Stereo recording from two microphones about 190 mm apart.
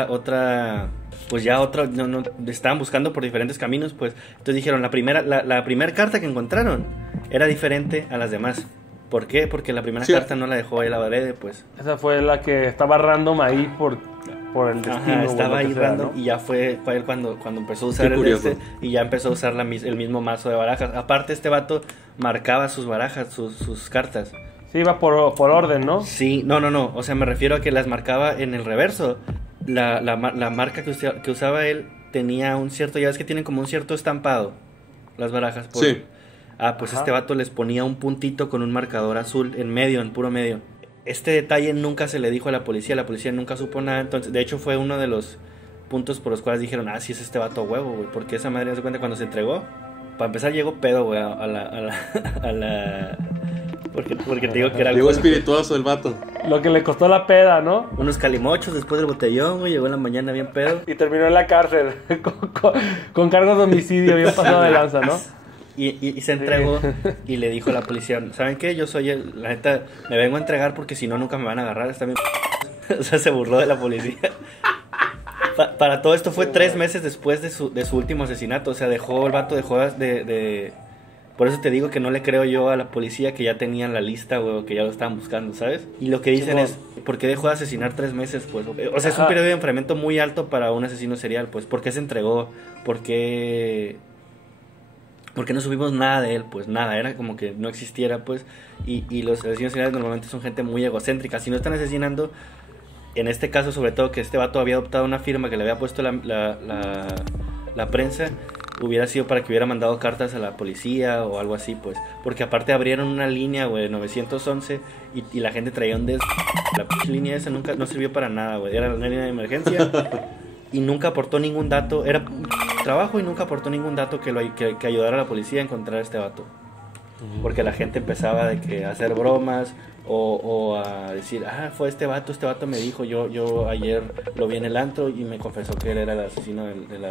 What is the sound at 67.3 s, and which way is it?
A man's voice, 5° left (ahead or behind).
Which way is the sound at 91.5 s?
5° left (ahead or behind).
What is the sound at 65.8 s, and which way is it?
Speech, 10° left (ahead or behind).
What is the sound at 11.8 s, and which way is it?
Speech, 25° left (ahead or behind).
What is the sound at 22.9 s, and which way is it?
Speech, 5° left (ahead or behind).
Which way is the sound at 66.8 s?
25° left (ahead or behind).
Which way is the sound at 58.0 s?
15° left (ahead or behind).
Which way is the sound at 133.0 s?
Centre (ahead or behind).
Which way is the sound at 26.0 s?
Centre (ahead or behind).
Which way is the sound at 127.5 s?
Centre (ahead or behind).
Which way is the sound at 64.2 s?
Centre (ahead or behind).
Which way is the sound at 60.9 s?
25° left (ahead or behind).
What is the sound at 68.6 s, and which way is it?
Speech, centre (ahead or behind).